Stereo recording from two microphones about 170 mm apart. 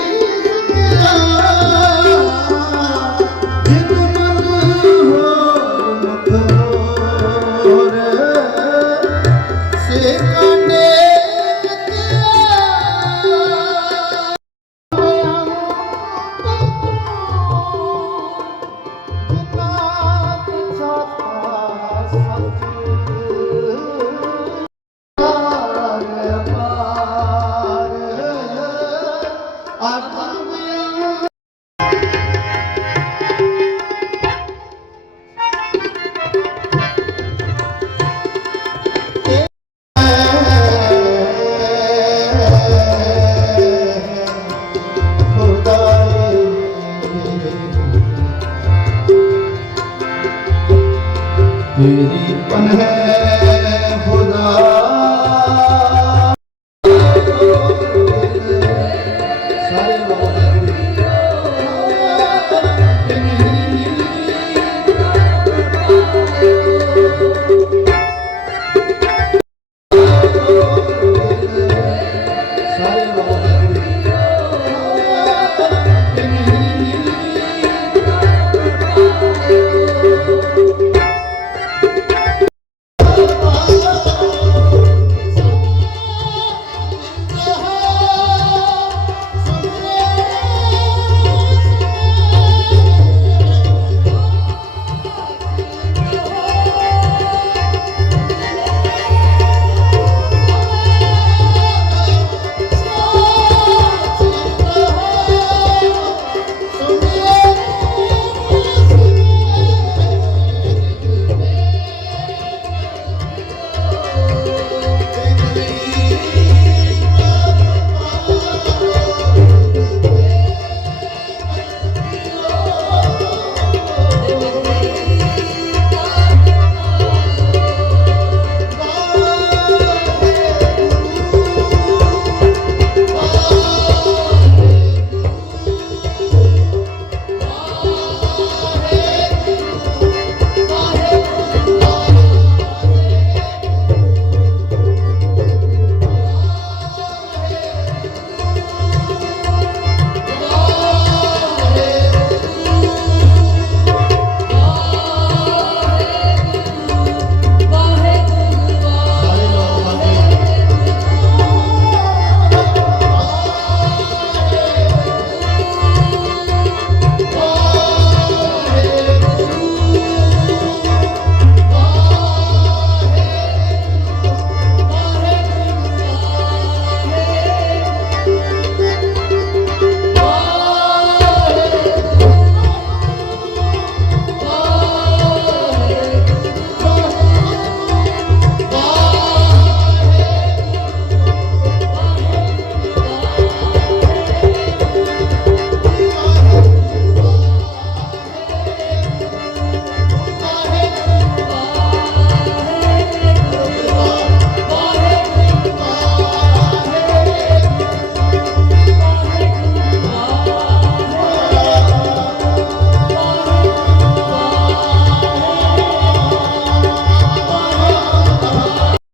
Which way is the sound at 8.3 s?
90° right.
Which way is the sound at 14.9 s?
35° right (ahead or behind).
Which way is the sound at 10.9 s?
90° right.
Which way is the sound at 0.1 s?
65° right (ahead or behind).